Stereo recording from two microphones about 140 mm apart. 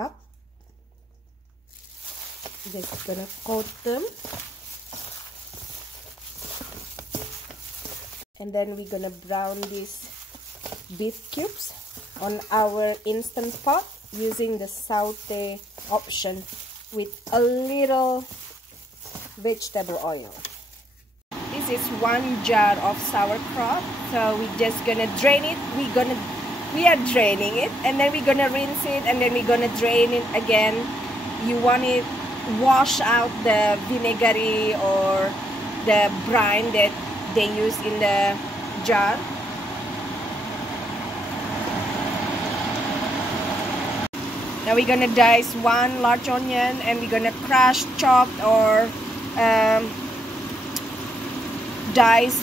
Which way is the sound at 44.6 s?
5° left (ahead or behind).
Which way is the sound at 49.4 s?
Centre (ahead or behind).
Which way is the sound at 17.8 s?
30° left (ahead or behind).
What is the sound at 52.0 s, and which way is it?
Speech, centre (ahead or behind).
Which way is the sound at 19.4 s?
30° left (ahead or behind).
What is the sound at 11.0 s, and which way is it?
Speech, 35° left (ahead or behind).